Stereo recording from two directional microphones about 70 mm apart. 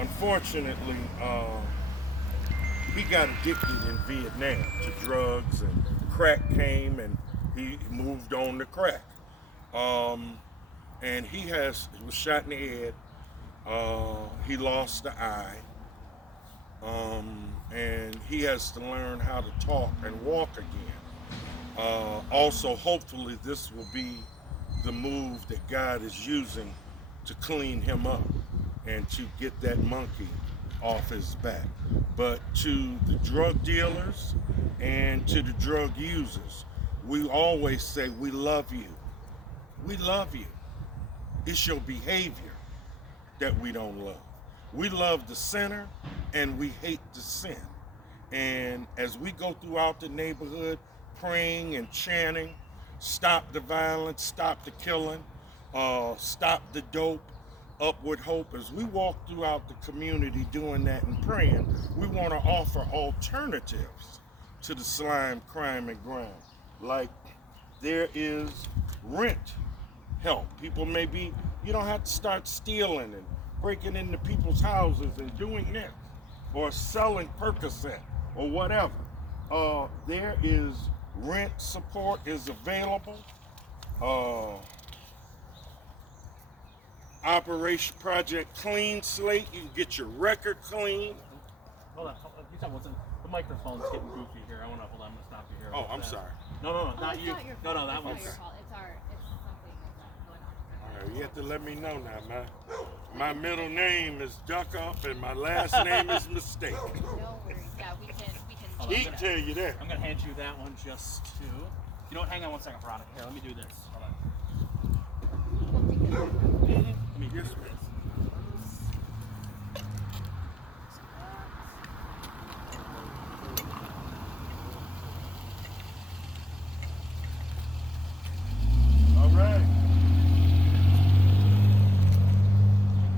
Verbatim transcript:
Unfortunately, uh, he got addicted in Vietnam to drugs, and crack came and he moved on to crack. Um, and he has, he was shot in the head. Uh, he lost the eye. Um, and he has to learn how to talk and walk again. Uh, also, hopefully this will be the move that God is using to clean him up and to get that monkey off his back. But to the drug dealers and to the drug users, we always say, we love you. We love you. It's your behavior that we don't love. We love the sinner and we hate the sin. And as we go throughout the neighborhood praying and chanting, stop the violence, stop the killing, uh, stop the dope, upward hope. As we walk throughout the community doing that and praying, we want to offer alternatives to the slime, crime, and grime. Like there is rent help. People may be, you don't have to start stealing and breaking into people's houses and doing that, or selling Percocet or whatever. Uh, there is rent support is available. Uh, Operation Project Clean Slate, you can get your record clean. Hold on, you said what's in the microphone's getting goofy here. I want to hold on, I'm gonna stop you here. Oh, I'm that? sorry. No, no, no, oh, not you. Not your no, no, that it's one's. Not your fault. It's our, it's something that's going on. All right, you have to let me know now, my my middle name is Duck Up and my last name is Mistake. No worries. Yeah, we can we can. Oh, he can tell you that. I'm gonna hand you that one just to. You know what? Hang on one second, Veronica. Here, let me do this. Hold on. Mm-hmm. Let me yes, ma'am.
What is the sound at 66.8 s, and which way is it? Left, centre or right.
Speech, left.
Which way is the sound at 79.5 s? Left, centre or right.
Left.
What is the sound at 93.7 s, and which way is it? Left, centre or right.
A man's voice, left.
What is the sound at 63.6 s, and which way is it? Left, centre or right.
Speech, left.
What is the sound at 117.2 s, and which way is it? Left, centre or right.
Speech, left.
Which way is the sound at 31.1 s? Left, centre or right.
Left.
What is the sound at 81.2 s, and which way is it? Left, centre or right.
Speech, left.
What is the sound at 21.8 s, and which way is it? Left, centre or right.
Speech, left.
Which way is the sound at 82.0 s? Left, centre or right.
Left.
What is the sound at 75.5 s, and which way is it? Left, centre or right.
A man's voice, left.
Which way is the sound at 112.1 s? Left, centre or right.
Left.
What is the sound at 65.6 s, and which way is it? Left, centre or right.
Speech, left.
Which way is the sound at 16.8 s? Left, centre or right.
Left.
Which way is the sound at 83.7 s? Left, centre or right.
Left.